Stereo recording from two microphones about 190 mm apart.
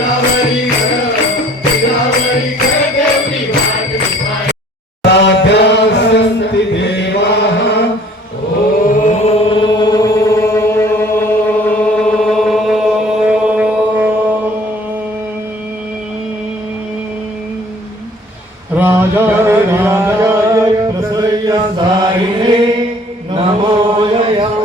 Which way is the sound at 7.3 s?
60° left (ahead or behind).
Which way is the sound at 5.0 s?
65° left (ahead or behind).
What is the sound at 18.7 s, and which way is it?
Mantra, 10° right (ahead or behind).